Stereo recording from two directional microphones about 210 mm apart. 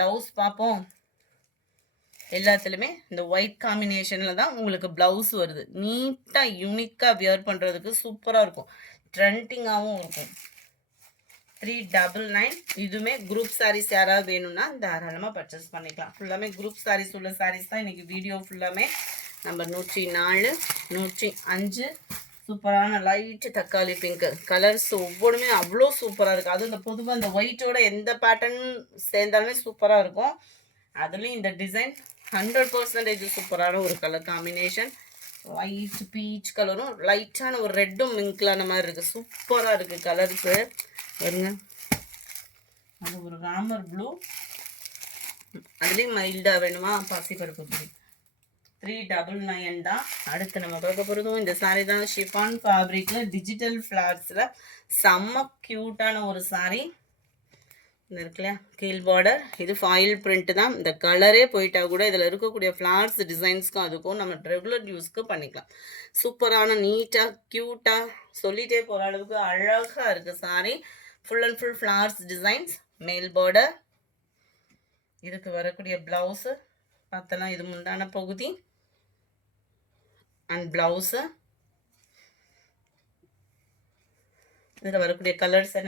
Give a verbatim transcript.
Blouse பார்ப்போம். எல்லாத்துலேயுமே இந்த ஒயிட் காம்பினேஷனில் தான் உங்களுக்கு ப்ளவுஸ் வருது. நீட்டாக யூனிக்காக வியர் பண்ணுறதுக்கு சூப்பராக இருக்கும், ட்ரெண்டிங்காகவும் இருக்கும். Three double nine. இதுவுமே குரூப் சாரீஸ் யாராவது வேணும்னா தாராளமாக பர்ச்சேஸ் பண்ணிக்கலாம். ஃபுல்லாமே குரூப் சாரீஸ் உள்ள சாரீஸ் தான் இன்றைக்கி வீடியோ ஃபுல்லாமே. நம்ம நூற்றி நாலு நூற்றி அஞ்சு சூப்பரான லைட்டு தக்காளி பிங்க்கு கலர்ஸ் ஒவ்வொன்றுமே அவ்வளோ சூப்பராக இருக்குது. அதுவும் இந்த பொதுவாக இந்த ஒயிட்டோட எந்த பேட்டர்ன் சேர்ந்தாலுமே சூப்பராக இருக்கும். அதுலேயும் இந்த டிசைன் ஹண்ட்ரட் பர்சன்டேஜ் சூப்பரான ஒரு கலர் காம்பினேஷன். ஒயிட் பீச் கலரும் லைட்டான ஒரு ரெட்டும் மிங்க்லான மாதிரி இருக்குது. சூப்பராக இருக்குது கலர்ஸு பாருங்க. அது ஒரு ராமர் ப்ளூ, அதுலேயும் மைல்டாக வேணுமா பாசிப்பருப்பு ப்ளூ. த்ரீ டபுள் நைன் தான். அடுத்து நம்ம பார்க்க போகிறதும் இந்த சாரீ தான். ஷிஃபான் ஃபேப்ரிக்கில் டிஜிட்டல் ஃப்ளார்ஸில் செம்ம க்யூட்டான ஒரு சாரீ இருக்கு இல்லையா, கீழ் பார்டர். இது ஃபாயில் பிரிண்ட்டு தான். இந்த கலரே போயிட்டா கூட இதில் இருக்கக்கூடிய ஃப்ளார்ஸ் டிசைன்ஸ்க்கும் அதுக்கும் நம்ம ரெகுலர் யூஸ்க்கு பண்ணிக்கலாம். சூப்பரான நீட்டாக க்யூட்டாக சொல்லிகிட்டே போகிற அளவுக்கு அழகாக இருக்குது sari. Full and full flowers designs. மேல் பார்டர். இதுக்கு வரக்கூடிய ப்ளவுஸு பார்த்தலாம். இது முந்தான பகுதி அண்ட் ப்ளவுஸு. இதில் வரக்கூடிய கலர்ஸ்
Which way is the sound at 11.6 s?
60° left (ahead or behind).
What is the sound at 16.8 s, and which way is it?
Speech, 60° left (ahead or behind).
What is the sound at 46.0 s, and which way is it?
A woman's voice, 55° left (ahead or behind).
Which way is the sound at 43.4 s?
50° left (ahead or behind).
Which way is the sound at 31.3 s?
60° left (ahead or behind).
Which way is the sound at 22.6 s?
60° left (ahead or behind).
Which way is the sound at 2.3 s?
55° left (ahead or behind).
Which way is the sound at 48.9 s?
50° left (ahead or behind).